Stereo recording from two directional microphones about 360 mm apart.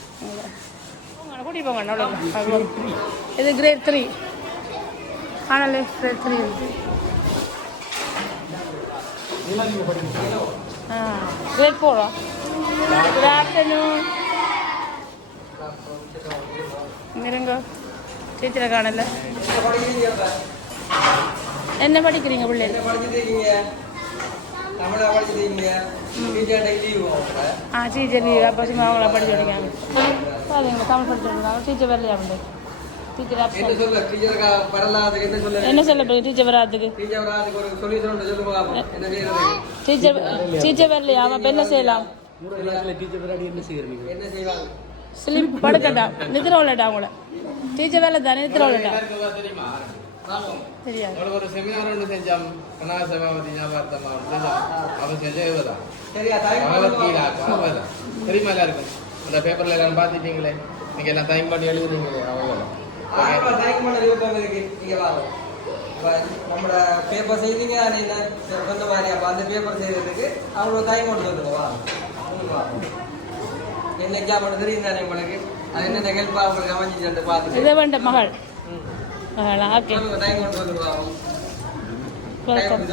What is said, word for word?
കൂടി പോകണ്ട അവിടെ. ഇത് ഗ്രേഡ് ത്രീ ആണല്ലേ, ഗ്രേഡ് ത്രീ. ആ ഗ്രേഡ് ഫോറോ? Good afternoon. ഇങ്ങനെങ്കോ ചേച്ചിനെ കാണല്ലേ. என்ன படிக்கிறீங்க பிள்ளைங்க? ஆ டீச்சர் லீவ். அப்போ சும்மா அவங்கள படிச்சு கொடுக்காங்க. சரிங்க, தமிழ் படிச்சு கொடுக்காங்க. டீச்சர் வரலையா பிள்ளை? டீச்சர் என்ன சொல்ல போகுது? டீச்சர் வராதுக்கு டீச்சர் டீச்சர் வரலையா? அவன் என்ன செய்யலாம்? ஸ்லிப் படுக்கட்டா, நித்திர உள்ளட்டா அவங்கள. டீச்சர் வேலை தானே, நித்திர உள்ளட்டா தெரியாது. ஒரு செமினார் ஒன்று செஞ்சோம், கனகா சபாபதி ஞாபகத்தம்மா அவங்க செஞ்சதுதான். தெரியுமா எல்லாருக்கும்? அந்த பேப்பர்ல எல்லாம் பார்த்துட்டீங்களே, நீங்க எல்லாம் டைம் பண்ணி எழுதுறீங்களே. அவங்க நம்மளோட பேப்பர் செய்தீங்க, என்ன சொந்த மாதிரி அப்போ அந்த பேப்பர் செய்யறதுக்கு அவங்களோட டைம் கொண்டு வந்துடுவா. என்ன எக்ஸாம் பண்ண தெரியும் தானே உங்களுக்கு? அது என்ன ஹெல்ப்பா உங்களுக்கு அமைஞ்சு பார்த்து இதை வேண்ட மகள். ஓகே.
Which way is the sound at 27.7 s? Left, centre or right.
Centre.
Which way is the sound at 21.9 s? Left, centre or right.
Centre.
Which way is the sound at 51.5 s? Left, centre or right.
Left.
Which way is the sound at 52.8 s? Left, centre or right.
Left.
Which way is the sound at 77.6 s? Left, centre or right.
Centre.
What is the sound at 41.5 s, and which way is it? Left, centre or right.
A woman's voice, centre.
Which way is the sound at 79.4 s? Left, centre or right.
Centre.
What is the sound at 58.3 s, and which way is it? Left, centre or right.
A man's voice, left.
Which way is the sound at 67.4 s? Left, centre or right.
Centre.